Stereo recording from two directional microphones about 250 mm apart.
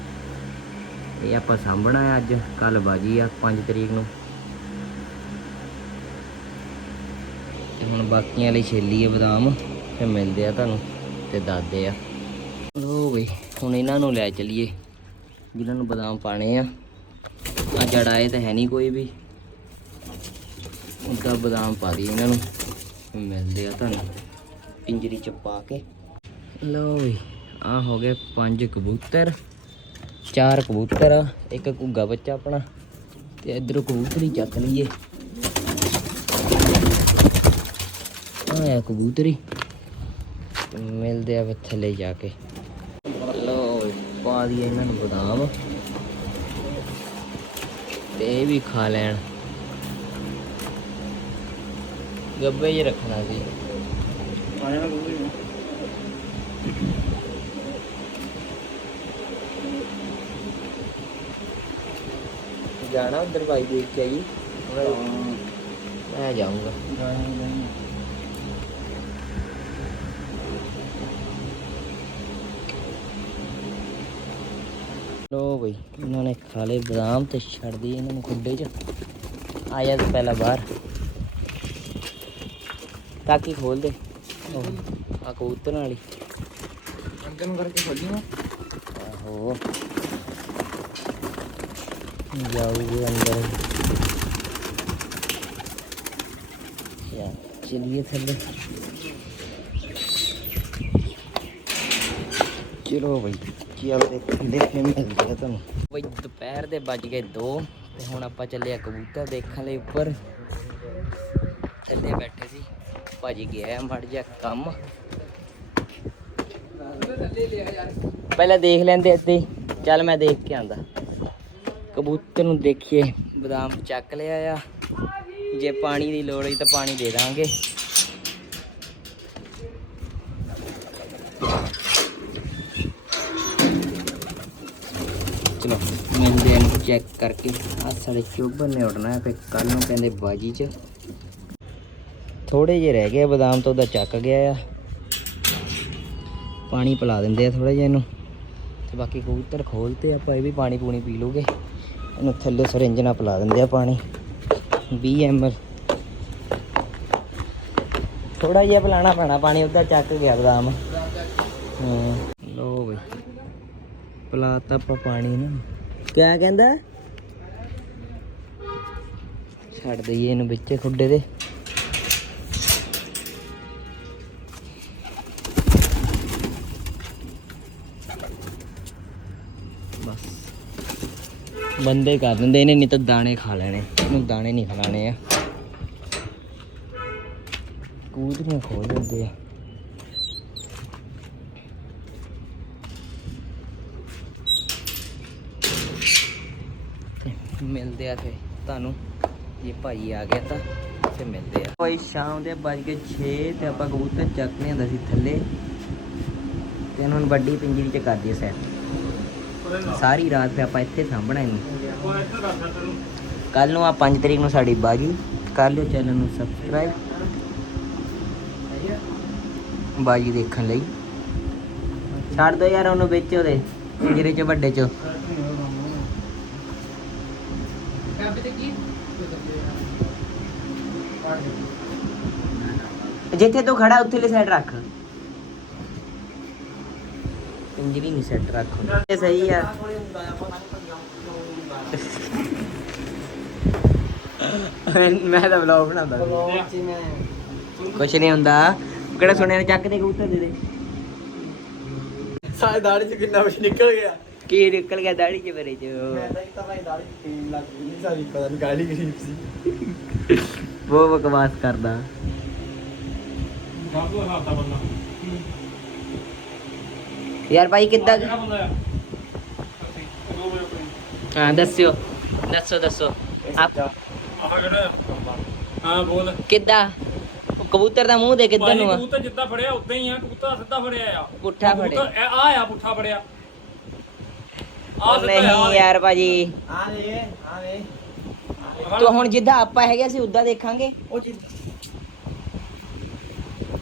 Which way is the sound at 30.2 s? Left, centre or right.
Centre.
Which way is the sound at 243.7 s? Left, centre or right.
Centre.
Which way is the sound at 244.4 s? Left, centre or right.
Left.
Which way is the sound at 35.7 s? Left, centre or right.
Centre.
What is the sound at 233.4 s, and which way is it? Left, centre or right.
Speech, centre.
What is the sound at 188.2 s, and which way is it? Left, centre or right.
Speech, centre.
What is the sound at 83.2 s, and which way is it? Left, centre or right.
Speech, centre.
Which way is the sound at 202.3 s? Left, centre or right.
Centre.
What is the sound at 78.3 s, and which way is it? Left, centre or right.
Speech, centre.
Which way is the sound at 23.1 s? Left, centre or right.
Centre.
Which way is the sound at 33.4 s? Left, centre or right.
Centre.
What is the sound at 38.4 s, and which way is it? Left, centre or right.
Pigeon, centre.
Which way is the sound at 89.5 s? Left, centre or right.
Centre.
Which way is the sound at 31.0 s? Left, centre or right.
Left.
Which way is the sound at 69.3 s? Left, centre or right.
Centre.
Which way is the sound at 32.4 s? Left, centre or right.
Left.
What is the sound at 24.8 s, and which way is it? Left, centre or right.
Speech, centre.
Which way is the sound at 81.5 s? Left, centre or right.
Centre.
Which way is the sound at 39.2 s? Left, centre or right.
Centre.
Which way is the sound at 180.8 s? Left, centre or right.
Centre.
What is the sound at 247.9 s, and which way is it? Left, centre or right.
A man's voice, right.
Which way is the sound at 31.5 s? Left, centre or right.
Centre.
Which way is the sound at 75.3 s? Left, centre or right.
Left.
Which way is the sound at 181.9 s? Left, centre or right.
Centre.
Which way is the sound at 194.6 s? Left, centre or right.
Centre.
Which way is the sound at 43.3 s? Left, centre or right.
Centre.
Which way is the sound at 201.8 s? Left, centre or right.
Centre.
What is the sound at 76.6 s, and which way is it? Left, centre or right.
Speech, centre.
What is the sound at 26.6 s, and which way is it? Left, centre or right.
Speech, right.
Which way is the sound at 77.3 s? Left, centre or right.
Left.